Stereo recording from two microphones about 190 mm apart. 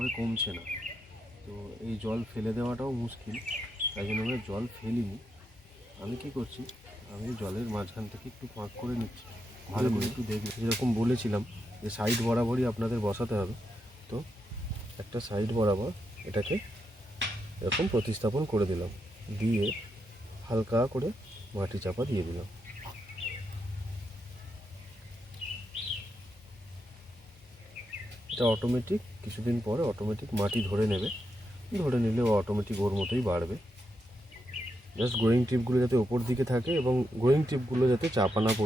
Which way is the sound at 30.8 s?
Centre (ahead or behind).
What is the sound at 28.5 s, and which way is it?
Speech, 10° right (ahead or behind).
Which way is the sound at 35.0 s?
15° right (ahead or behind).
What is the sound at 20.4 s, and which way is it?
Speech, 15° right (ahead or behind).